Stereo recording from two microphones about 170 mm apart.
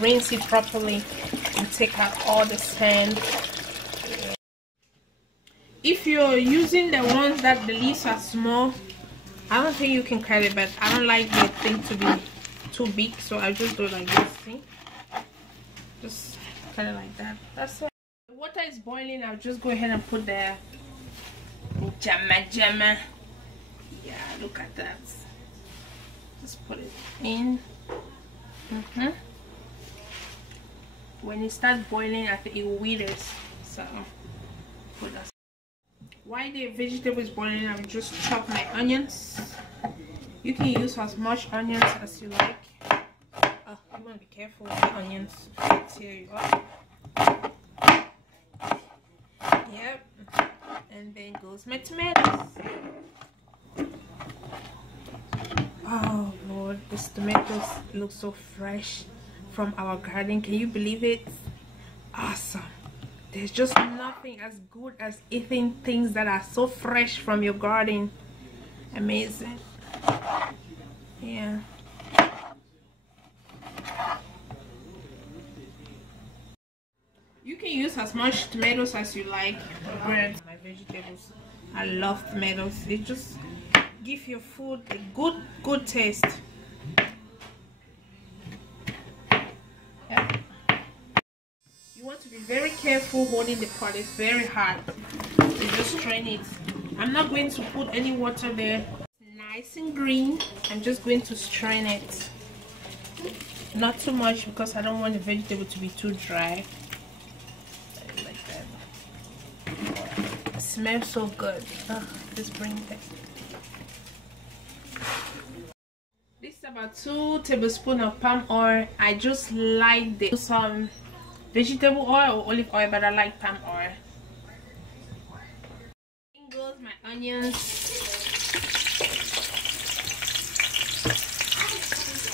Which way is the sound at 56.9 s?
Centre (ahead or behind).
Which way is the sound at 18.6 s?
45° left (ahead or behind).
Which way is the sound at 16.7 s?
20° left (ahead or behind).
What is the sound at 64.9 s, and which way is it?
Speech, 5° left (ahead or behind).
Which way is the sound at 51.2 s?
5° left (ahead or behind).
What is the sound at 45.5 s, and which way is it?
Speech, 5° right (ahead or behind).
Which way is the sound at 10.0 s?
5° left (ahead or behind).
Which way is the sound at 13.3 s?
5° left (ahead or behind).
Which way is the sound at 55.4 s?
25° left (ahead or behind).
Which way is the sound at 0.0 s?
20° right (ahead or behind).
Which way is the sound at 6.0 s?
Centre (ahead or behind).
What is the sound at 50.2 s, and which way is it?
Chopping, 5° right (ahead or behind).